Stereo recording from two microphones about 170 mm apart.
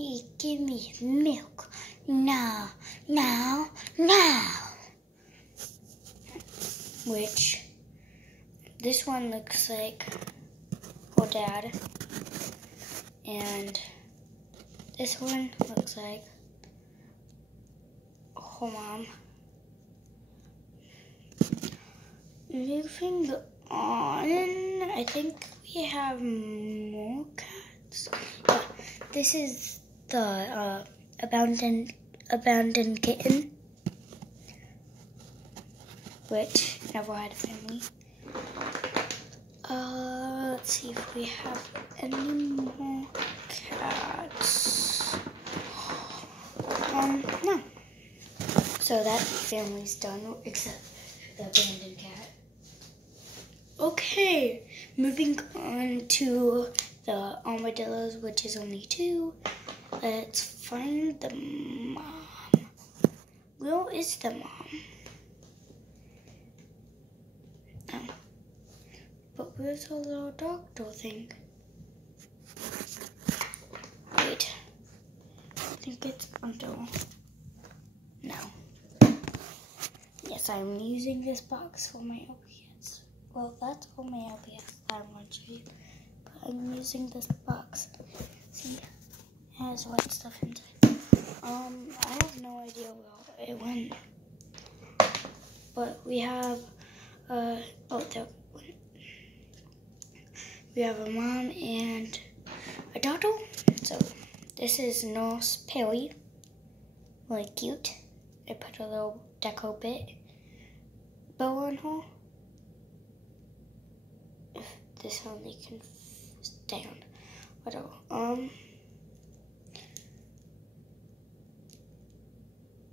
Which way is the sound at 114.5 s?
Centre (ahead or behind).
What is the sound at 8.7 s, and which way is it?
A woman's voice, 10° left (ahead or behind).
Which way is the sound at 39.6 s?
Centre (ahead or behind).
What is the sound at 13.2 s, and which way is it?
A woman's voice, 10° left (ahead or behind).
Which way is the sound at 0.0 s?
5° left (ahead or behind).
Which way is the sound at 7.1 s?
5° left (ahead or behind).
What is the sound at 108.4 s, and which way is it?
A woman's voice, 5° left (ahead or behind).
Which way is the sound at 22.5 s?
Centre (ahead or behind).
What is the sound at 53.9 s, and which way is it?
Speech, centre (ahead or behind).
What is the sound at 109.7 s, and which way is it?
A woman's voice, 5° right (ahead or behind).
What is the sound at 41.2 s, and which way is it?
Speech, centre (ahead or behind).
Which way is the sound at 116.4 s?
Centre (ahead or behind).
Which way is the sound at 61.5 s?
Centre (ahead or behind).